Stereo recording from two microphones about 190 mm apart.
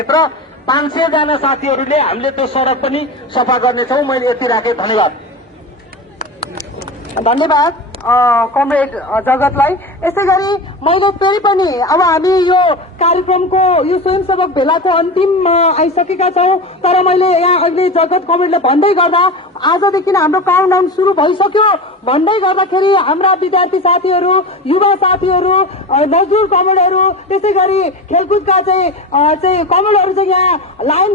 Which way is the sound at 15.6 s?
35° left (ahead or behind).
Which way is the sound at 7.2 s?
30° left (ahead or behind).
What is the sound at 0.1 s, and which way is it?
Speech, 20° left (ahead or behind).